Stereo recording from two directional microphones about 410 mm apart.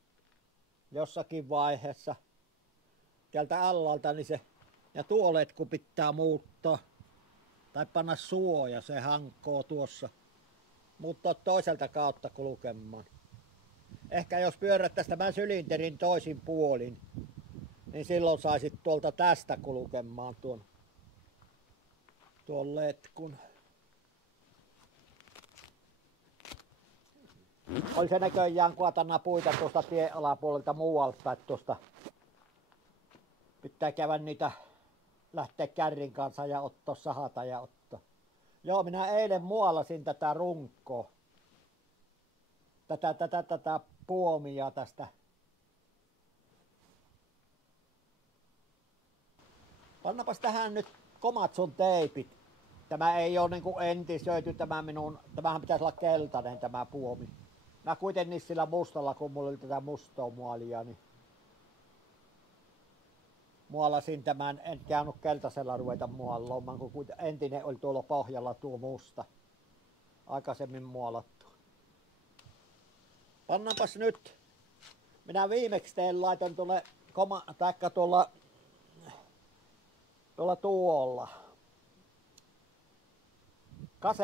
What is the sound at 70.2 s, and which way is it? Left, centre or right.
A man's voice, centre.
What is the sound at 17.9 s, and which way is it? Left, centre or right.
Speech, centre.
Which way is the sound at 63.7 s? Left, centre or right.
Centre.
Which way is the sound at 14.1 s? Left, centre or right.
Right.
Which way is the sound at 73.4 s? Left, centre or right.
Centre.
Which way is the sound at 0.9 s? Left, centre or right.
Centre.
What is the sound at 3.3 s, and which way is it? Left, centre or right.
Speech, right.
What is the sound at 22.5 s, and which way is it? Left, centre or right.
Speech, right.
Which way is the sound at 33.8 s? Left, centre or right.
Centre.